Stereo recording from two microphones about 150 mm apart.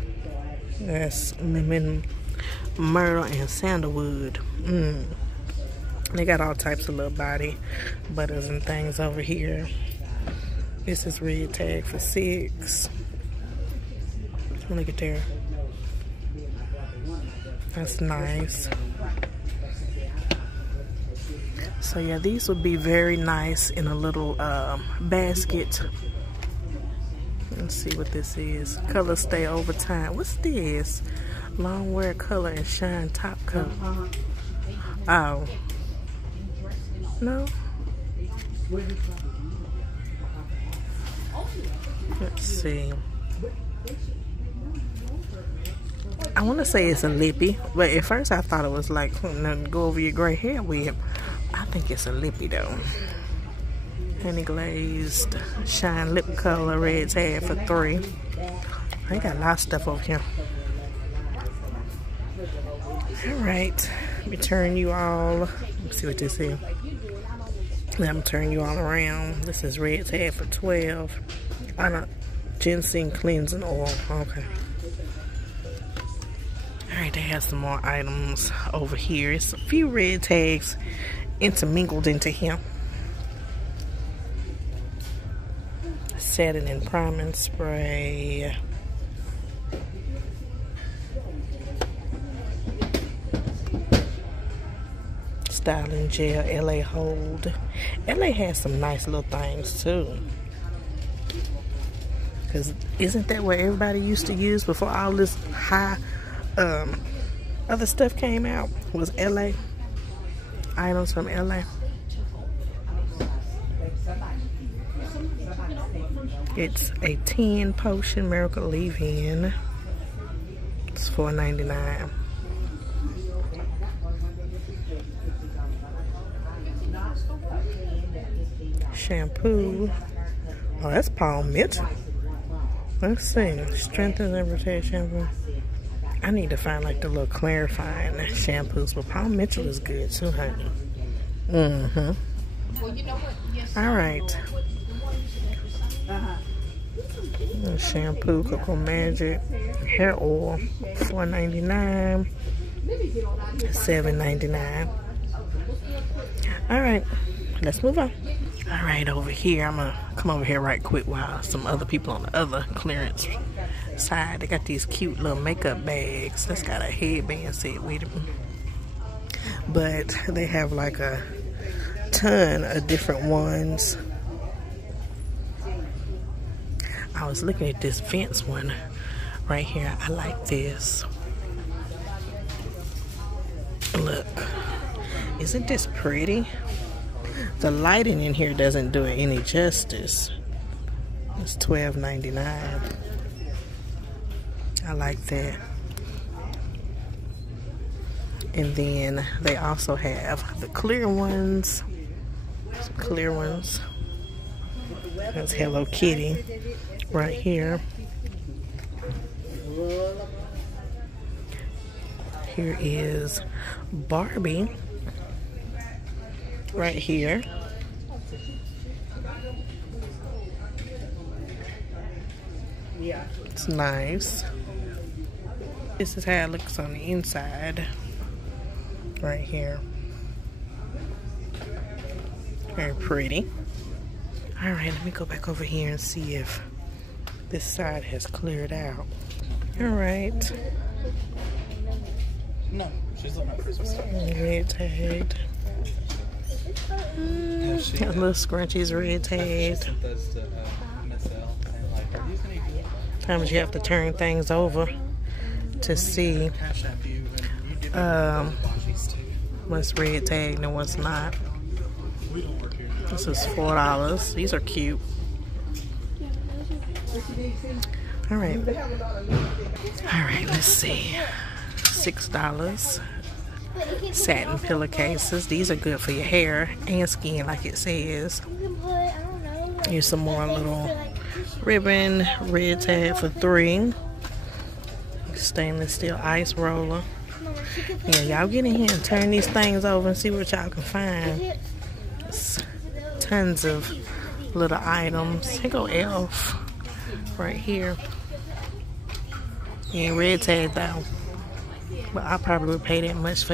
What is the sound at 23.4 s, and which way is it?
A woman's voice, 15° left (ahead or behind).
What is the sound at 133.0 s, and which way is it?
Speech, 15° left (ahead or behind).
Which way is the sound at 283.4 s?
10° left (ahead or behind).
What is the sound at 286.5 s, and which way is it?
Speech, 5° right (ahead or behind).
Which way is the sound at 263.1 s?
20° left (ahead or behind).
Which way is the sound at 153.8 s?
15° left (ahead or behind).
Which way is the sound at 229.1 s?
20° left (ahead or behind).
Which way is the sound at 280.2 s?
15° left (ahead or behind).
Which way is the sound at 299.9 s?
15° left (ahead or behind).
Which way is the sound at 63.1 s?
15° left (ahead or behind).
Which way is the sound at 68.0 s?
10° left (ahead or behind).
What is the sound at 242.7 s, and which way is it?
Speech, 85° left.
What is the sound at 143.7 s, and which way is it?
Speech, 20° left (ahead or behind).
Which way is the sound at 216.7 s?
Centre (ahead or behind).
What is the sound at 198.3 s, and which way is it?
Speech, 25° left (ahead or behind).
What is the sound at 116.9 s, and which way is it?
Speech, 10° left (ahead or behind).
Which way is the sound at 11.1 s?
10° left (ahead or behind).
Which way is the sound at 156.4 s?
15° left (ahead or behind).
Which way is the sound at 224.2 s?
30° left (ahead or behind).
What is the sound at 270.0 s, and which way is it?
Speech, 5° left (ahead or behind).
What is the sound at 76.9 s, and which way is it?
Speech, centre (ahead or behind).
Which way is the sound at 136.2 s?
10° left (ahead or behind).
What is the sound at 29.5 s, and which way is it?
A woman's voice, centre (ahead or behind).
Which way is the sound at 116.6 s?
10° left (ahead or behind).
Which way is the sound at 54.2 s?
15° left (ahead or behind).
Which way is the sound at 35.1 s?
15° left (ahead or behind).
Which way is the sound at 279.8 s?
15° left (ahead or behind).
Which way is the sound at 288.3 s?
10° left (ahead or behind).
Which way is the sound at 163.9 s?
10° left (ahead or behind).